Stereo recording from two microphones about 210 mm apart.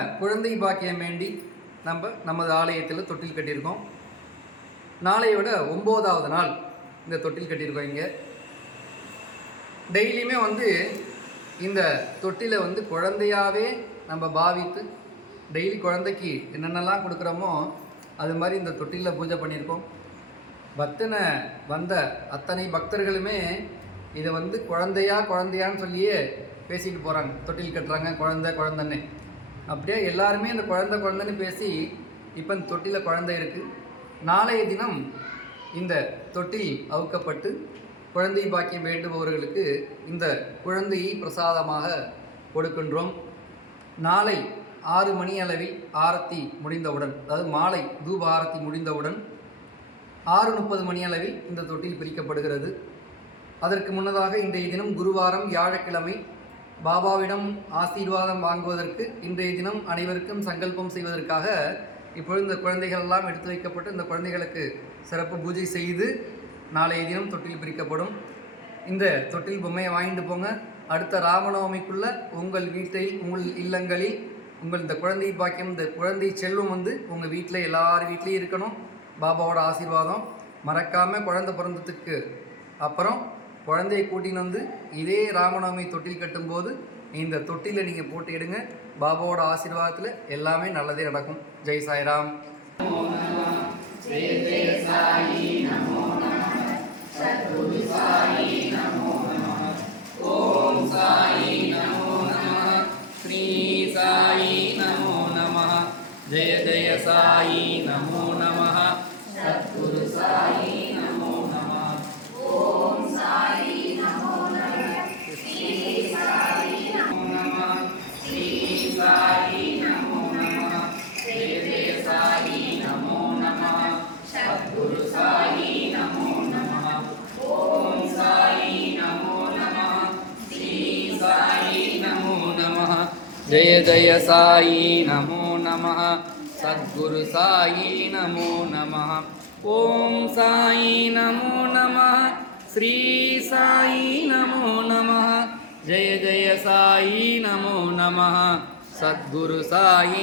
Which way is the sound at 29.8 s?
10° left (ahead or behind).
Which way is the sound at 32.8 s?
10° left (ahead or behind).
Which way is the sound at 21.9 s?
15° left (ahead or behind).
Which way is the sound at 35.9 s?
5° left (ahead or behind).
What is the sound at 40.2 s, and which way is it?
Speech, 15° left (ahead or behind).